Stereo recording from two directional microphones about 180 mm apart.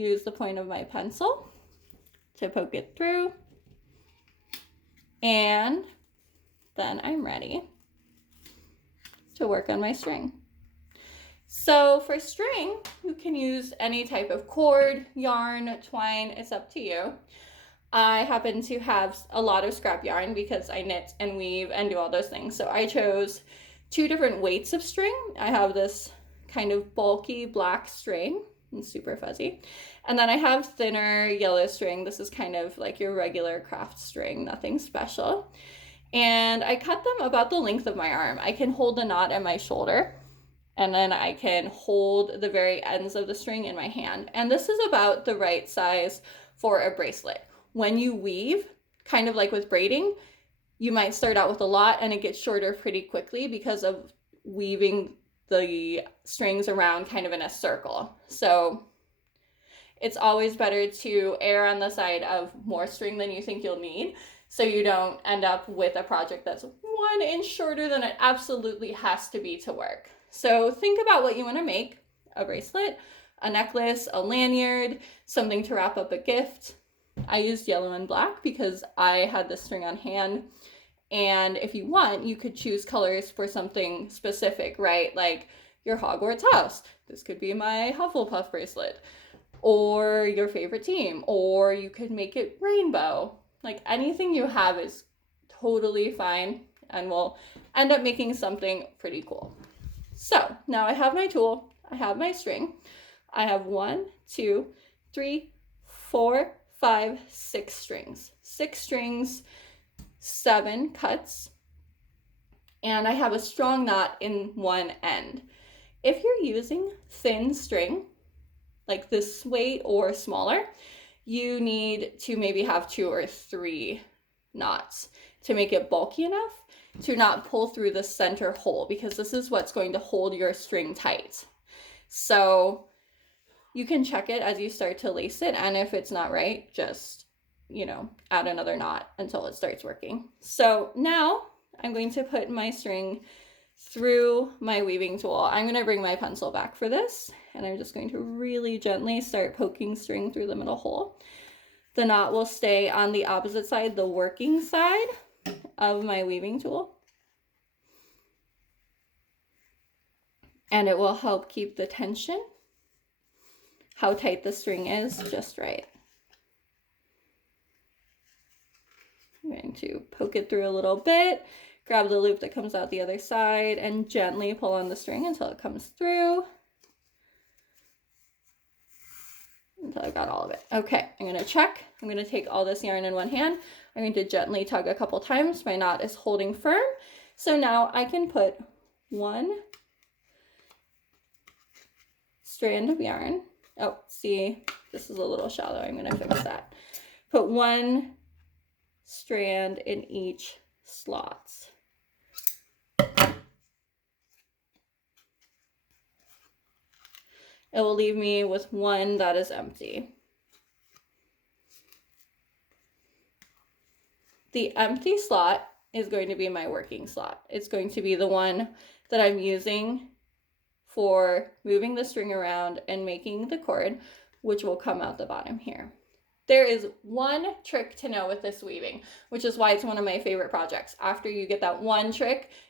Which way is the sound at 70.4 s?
35° left (ahead or behind).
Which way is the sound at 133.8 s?
30° left (ahead or behind).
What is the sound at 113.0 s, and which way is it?
Speech, 35° left (ahead or behind).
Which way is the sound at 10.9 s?
30° left (ahead or behind).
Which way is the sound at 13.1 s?
30° left (ahead or behind).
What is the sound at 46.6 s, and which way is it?
A woman's voice, 30° left (ahead or behind).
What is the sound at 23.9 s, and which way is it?
Speech, 30° left (ahead or behind).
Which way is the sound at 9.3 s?
30° left (ahead or behind).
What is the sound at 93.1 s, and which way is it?
A woman's voice, 25° left (ahead or behind).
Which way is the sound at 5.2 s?
35° left (ahead or behind).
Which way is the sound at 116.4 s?
35° left (ahead or behind).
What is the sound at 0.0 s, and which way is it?
A woman's voice, 30° left (ahead or behind).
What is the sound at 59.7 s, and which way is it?
A woman's voice, 30° left (ahead or behind).